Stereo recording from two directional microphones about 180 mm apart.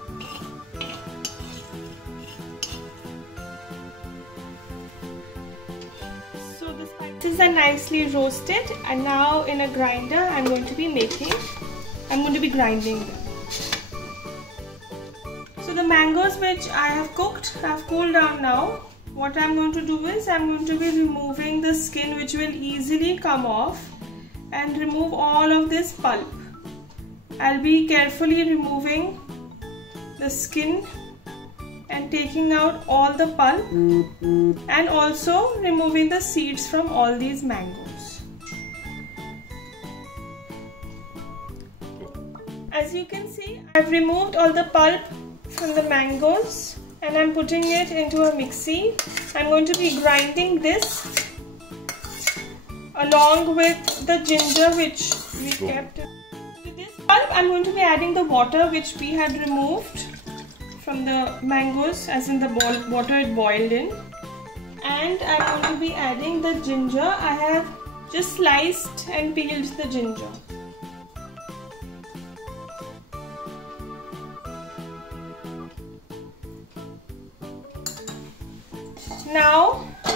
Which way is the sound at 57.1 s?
40° left (ahead or behind).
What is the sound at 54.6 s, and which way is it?
A woman's voice, 55° left (ahead or behind).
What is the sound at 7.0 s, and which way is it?
Music, 30° left (ahead or behind).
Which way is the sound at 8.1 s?
30° left (ahead or behind).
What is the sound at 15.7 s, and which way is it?
Music, 50° left (ahead or behind).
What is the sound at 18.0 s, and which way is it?
A woman's voice, 70° left (ahead or behind).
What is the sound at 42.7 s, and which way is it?
A woman's voice, 65° left (ahead or behind).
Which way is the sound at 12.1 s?
40° left (ahead or behind).